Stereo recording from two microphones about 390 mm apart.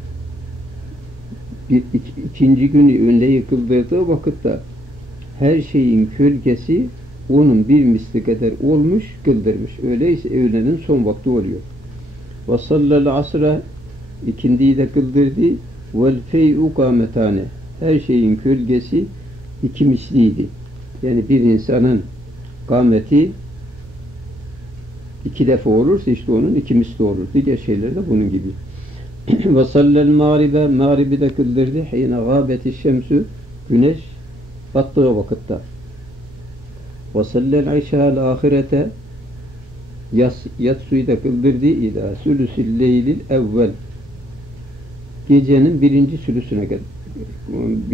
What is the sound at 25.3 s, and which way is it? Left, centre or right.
Speech, centre.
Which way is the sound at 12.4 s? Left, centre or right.
Centre.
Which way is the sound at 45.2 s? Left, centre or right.
Centre.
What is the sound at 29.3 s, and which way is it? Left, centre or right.
A man's voice, centre.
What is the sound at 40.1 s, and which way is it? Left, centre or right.
Speech, right.